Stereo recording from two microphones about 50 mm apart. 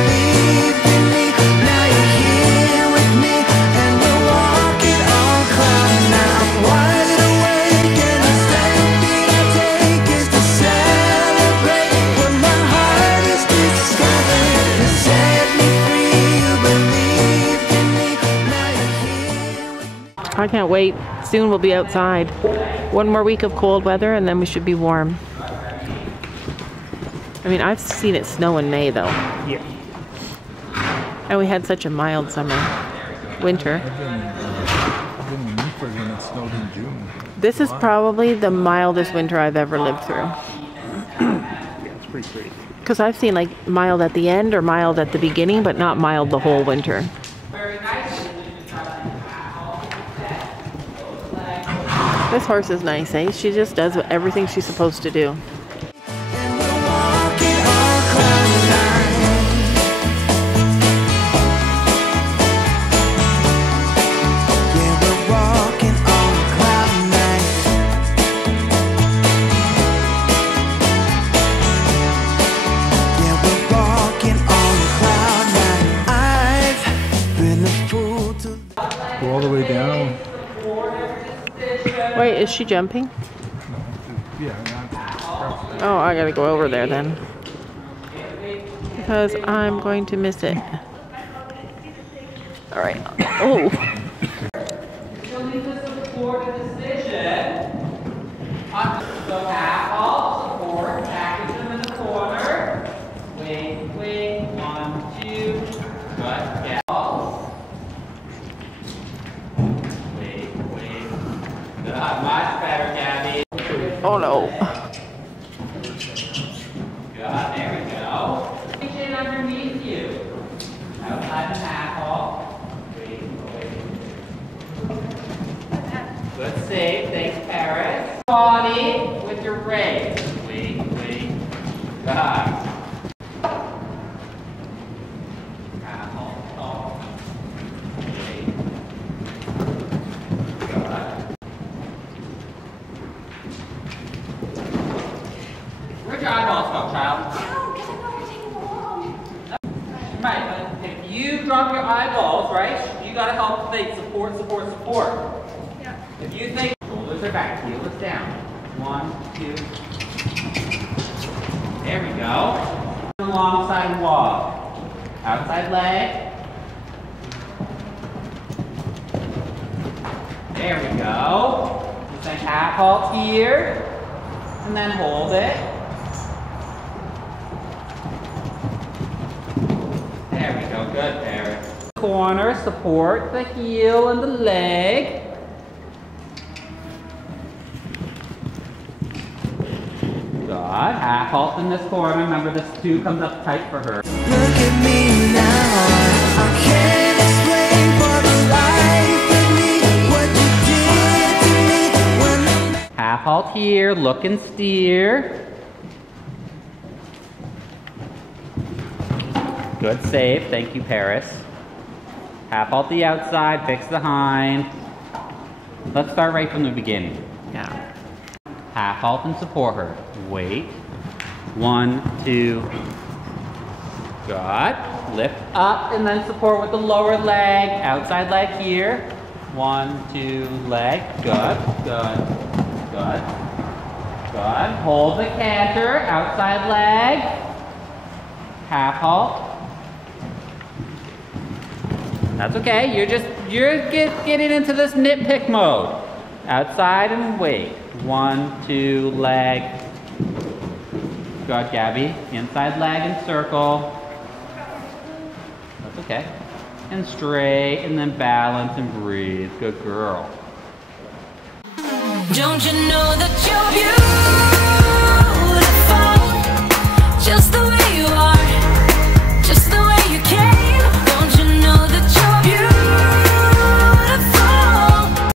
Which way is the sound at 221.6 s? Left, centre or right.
Left.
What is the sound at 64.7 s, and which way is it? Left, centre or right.
Music, centre.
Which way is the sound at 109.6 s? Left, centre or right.
Left.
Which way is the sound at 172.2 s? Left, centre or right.
Right.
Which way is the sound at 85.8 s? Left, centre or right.
Centre.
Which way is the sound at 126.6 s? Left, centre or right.
Left.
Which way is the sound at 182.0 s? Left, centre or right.
Right.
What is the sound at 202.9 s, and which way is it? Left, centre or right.
Speech, left.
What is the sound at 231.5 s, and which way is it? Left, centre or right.
A woman's voice, centre.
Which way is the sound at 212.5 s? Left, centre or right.
Left.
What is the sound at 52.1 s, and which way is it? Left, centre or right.
Speech, centre.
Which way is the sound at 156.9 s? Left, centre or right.
Right.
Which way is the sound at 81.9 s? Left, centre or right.
Centre.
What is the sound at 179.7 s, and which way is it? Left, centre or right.
Clip-clop, centre.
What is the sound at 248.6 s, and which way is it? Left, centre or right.
Mantra, left.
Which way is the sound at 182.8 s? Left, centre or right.
Centre.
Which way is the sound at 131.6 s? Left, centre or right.
Left.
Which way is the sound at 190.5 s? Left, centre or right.
Right.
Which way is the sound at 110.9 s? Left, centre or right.
Centre.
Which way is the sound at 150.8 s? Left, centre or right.
Right.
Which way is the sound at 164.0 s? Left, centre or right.
Right.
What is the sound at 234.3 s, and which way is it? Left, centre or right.
A man's voice, centre.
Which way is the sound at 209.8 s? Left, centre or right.
Left.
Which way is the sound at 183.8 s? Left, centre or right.
Centre.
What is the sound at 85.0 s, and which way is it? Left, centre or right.
Basketball bounce, centre.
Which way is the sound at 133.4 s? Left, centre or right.
Centre.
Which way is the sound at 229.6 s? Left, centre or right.
Right.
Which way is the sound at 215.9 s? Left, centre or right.
Left.